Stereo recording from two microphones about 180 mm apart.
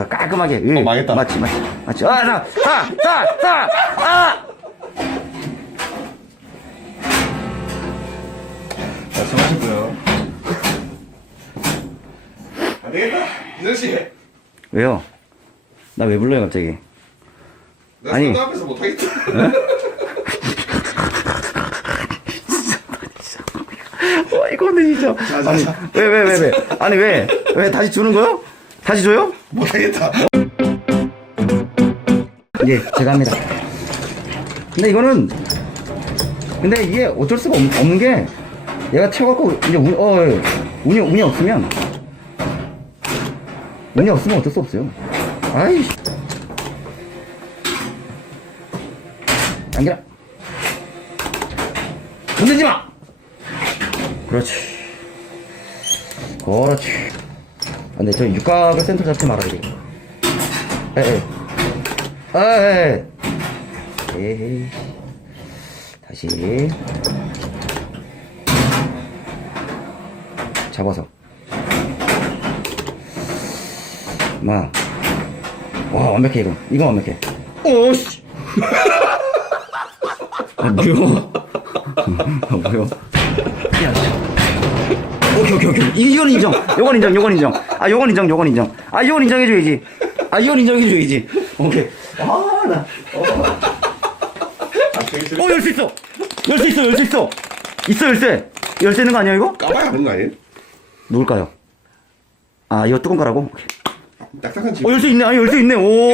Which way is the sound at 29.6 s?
70° right (ahead or behind).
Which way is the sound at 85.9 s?
25° left (ahead or behind).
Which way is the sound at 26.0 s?
10° left (ahead or behind).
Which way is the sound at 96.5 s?
30° right (ahead or behind).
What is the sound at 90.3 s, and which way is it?
Speech, 25° right (ahead or behind).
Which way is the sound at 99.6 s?
65° right (ahead or behind).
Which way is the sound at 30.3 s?
Centre (ahead or behind).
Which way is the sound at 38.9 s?
60° left (ahead or behind).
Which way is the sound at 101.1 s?
30° left (ahead or behind).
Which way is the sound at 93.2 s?
55° right (ahead or behind).